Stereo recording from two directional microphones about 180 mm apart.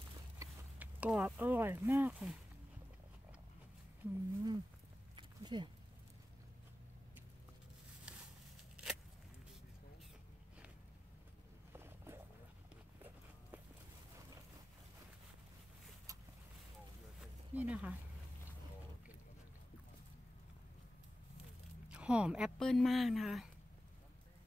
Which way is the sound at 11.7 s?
15° right (ahead or behind).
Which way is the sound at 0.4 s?
10° right (ahead or behind).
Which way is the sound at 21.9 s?
5° right (ahead or behind).